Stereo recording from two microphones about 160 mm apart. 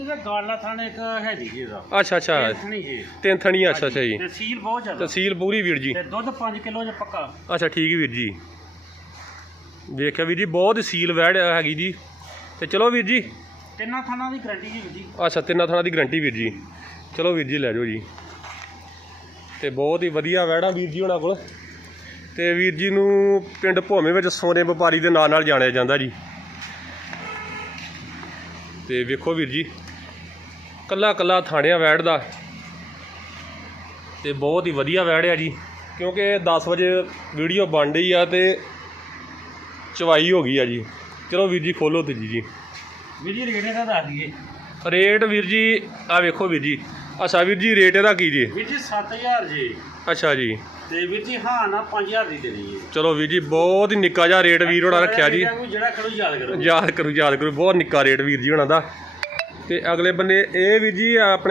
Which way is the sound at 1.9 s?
5° left (ahead or behind).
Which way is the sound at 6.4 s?
20° left (ahead or behind).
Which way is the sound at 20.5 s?
30° left (ahead or behind).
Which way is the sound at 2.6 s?
20° left (ahead or behind).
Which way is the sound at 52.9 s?
Centre (ahead or behind).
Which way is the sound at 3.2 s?
10° left (ahead or behind).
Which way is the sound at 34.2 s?
Centre (ahead or behind).